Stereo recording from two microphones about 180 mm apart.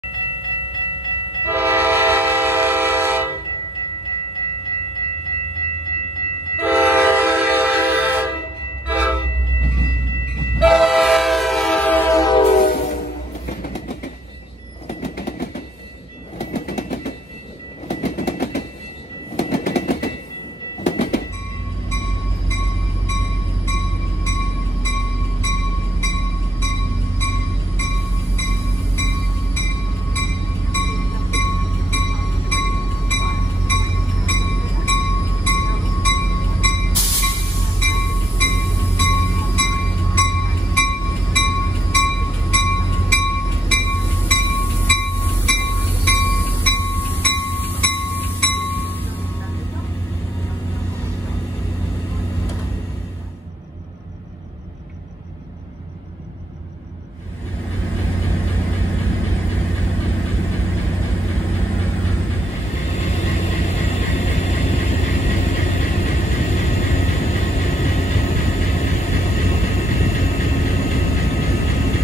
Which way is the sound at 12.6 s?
55° left (ahead or behind).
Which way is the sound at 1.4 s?
10° right (ahead or behind).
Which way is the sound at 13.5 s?
40° left (ahead or behind).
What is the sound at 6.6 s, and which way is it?
Train, 10° right (ahead or behind).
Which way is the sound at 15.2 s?
50° left (ahead or behind).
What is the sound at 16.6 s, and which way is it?
Train, 50° left (ahead or behind).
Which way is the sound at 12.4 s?
30° left (ahead or behind).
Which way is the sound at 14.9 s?
40° left (ahead or behind).